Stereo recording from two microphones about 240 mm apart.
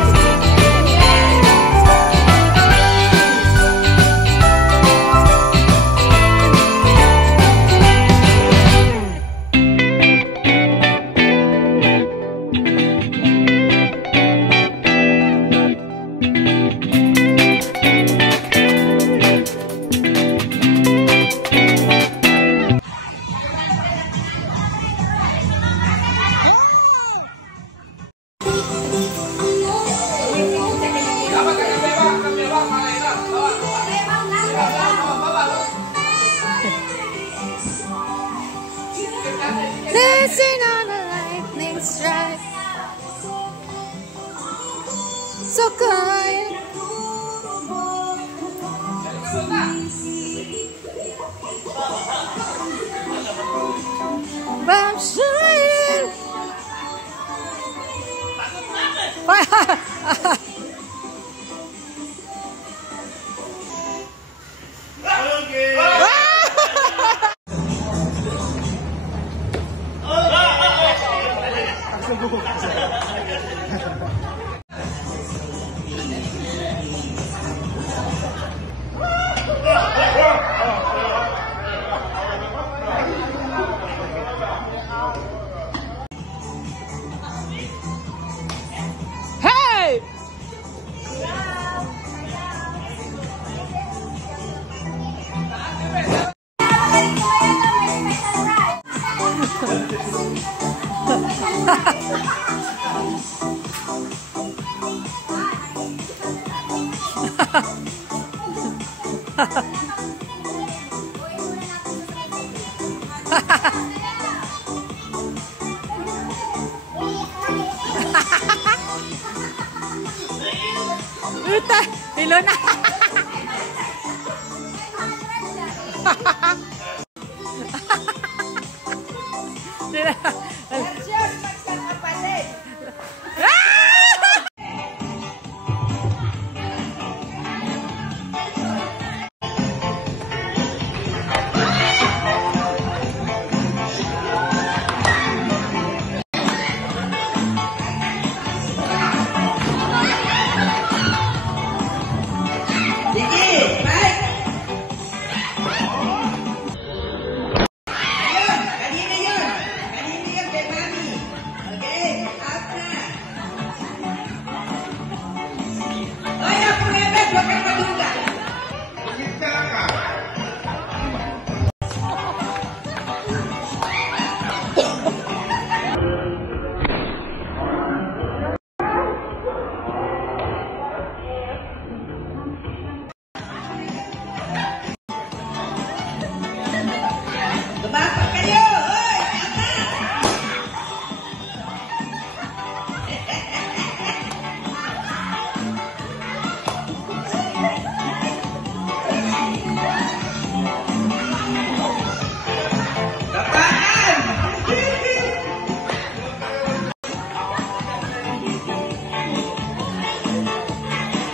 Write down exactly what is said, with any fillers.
Listen on the lightning strike. So quiet. I'm shining. Hey! Ute, hilo na.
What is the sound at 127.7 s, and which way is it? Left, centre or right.
Music, centre.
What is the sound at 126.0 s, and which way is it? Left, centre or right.
Music, centre.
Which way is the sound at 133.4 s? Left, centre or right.
Centre.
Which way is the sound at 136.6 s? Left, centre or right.
Centre.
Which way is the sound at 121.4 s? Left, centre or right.
Centre.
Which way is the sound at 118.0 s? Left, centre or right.
Centre.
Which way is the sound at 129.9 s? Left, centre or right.
Centre.